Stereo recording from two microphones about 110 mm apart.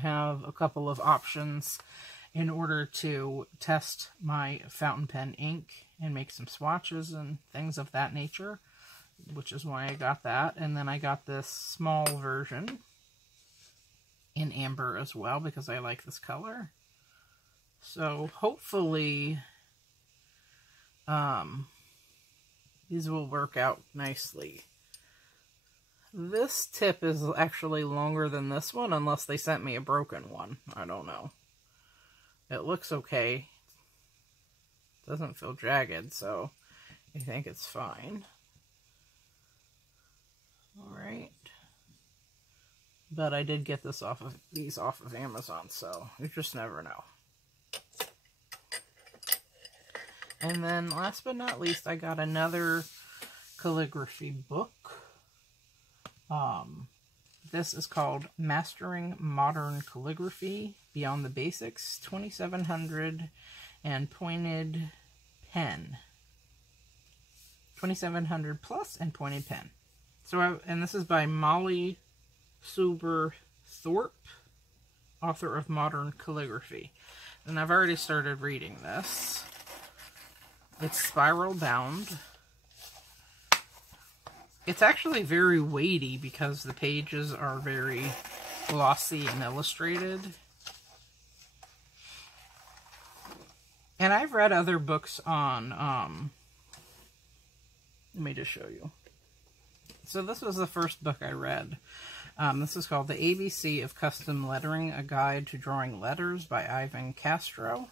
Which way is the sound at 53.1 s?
30° right (ahead or behind).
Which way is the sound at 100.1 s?
30° right (ahead or behind).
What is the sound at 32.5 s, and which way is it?
Speech, 25° right (ahead or behind).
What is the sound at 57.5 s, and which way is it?
Speech, 30° right (ahead or behind).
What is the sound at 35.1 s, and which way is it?
Speech, 25° right (ahead or behind).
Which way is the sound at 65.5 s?
20° right (ahead or behind).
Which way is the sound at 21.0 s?
25° right (ahead or behind).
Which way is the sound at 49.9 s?
10° right (ahead or behind).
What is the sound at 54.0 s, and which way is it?
Speech, 65° right (ahead or behind).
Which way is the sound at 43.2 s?
20° right (ahead or behind).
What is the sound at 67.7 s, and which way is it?
Speech, 30° right (ahead or behind).